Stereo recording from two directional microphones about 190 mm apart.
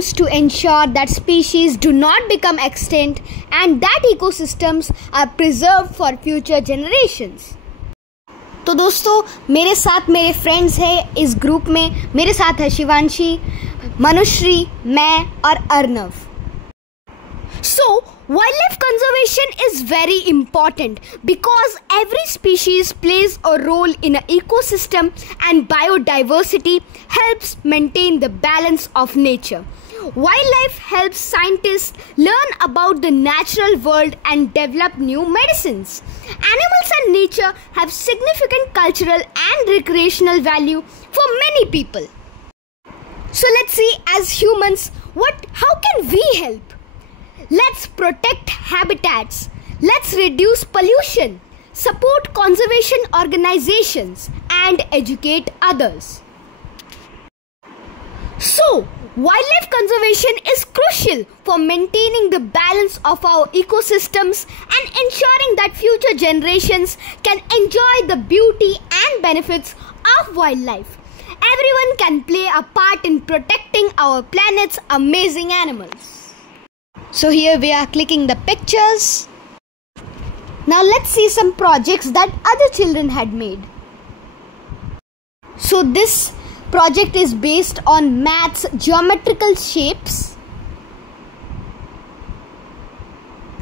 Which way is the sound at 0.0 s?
35° left (ahead or behind).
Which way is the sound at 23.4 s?
60° left (ahead or behind).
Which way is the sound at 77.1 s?
40° left (ahead or behind).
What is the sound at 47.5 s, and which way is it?
A woman's voice, 60° left (ahead or behind).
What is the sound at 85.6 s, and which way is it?
A child's voice, 35° left (ahead or behind).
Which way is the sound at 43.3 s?
50° left (ahead or behind).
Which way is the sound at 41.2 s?
50° left (ahead or behind).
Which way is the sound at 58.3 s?
60° left (ahead or behind).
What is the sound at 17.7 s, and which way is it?
Speech, 60° left (ahead or behind).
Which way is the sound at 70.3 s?
70° left (ahead or behind).